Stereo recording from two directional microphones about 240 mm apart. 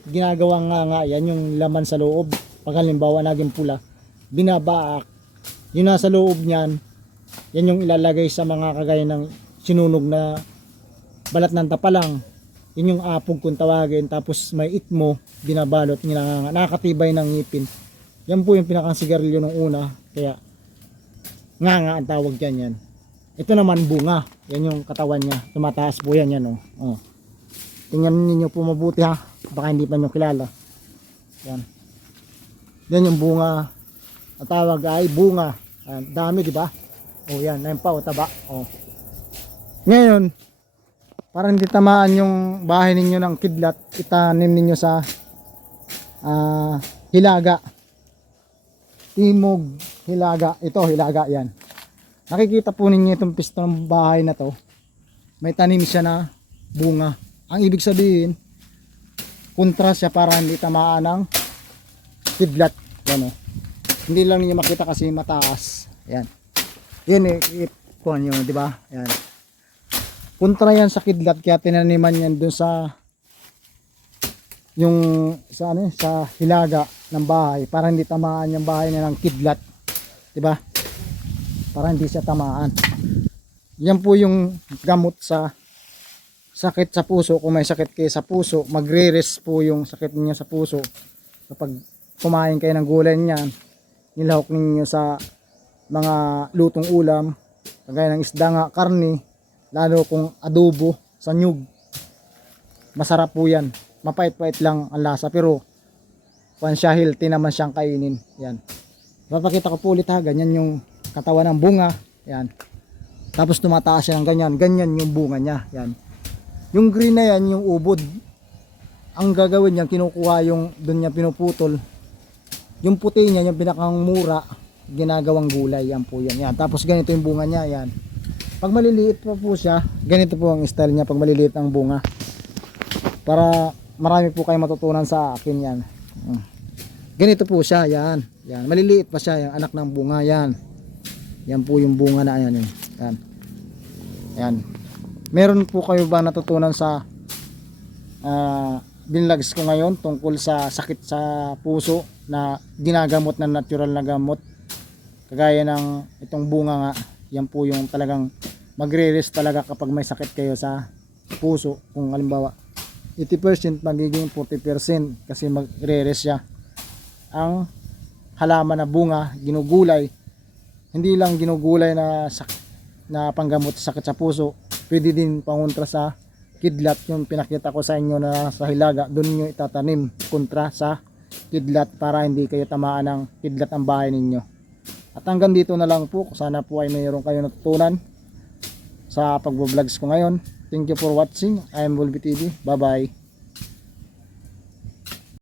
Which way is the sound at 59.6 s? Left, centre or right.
Left.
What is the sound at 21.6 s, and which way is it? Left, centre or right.
Speech, right.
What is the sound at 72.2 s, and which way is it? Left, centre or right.
Speech, left.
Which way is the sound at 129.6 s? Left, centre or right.
Left.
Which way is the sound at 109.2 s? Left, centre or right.
Left.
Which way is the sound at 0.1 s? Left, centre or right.
Right.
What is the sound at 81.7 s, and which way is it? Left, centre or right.
Speech, centre.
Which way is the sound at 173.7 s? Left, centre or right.
Centre.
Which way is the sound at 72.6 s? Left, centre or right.
Centre.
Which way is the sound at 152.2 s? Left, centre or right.
Centre.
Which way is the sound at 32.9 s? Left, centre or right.
Centre.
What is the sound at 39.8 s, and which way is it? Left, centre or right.
Speech, right.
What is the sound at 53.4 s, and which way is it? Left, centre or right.
Speech, left.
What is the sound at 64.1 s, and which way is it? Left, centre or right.
Speech, left.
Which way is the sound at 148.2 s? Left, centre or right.
Centre.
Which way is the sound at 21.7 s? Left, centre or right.
Right.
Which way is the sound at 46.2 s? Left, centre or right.
Centre.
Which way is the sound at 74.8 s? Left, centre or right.
Centre.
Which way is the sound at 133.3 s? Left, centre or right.
Centre.